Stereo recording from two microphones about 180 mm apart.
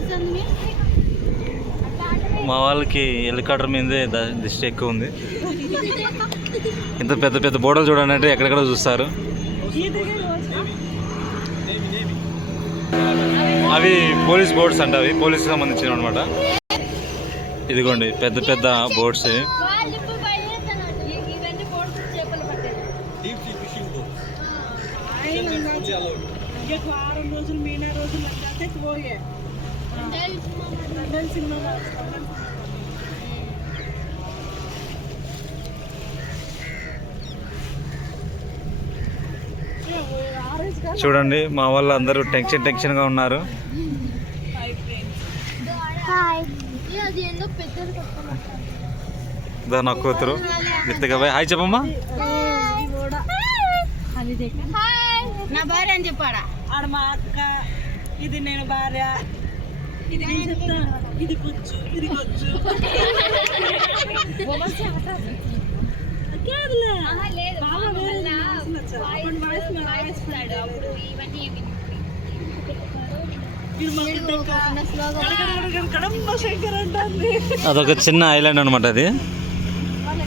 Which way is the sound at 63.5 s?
35° left (ahead or behind).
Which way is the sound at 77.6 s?
45° right (ahead or behind).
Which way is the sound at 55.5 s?
85° right.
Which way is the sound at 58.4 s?
70° right (ahead or behind).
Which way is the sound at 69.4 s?
50° left (ahead or behind).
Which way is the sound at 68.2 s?
30° left (ahead or behind).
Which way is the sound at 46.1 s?
15° right (ahead or behind).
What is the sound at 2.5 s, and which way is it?
Speech, 5° right (ahead or behind).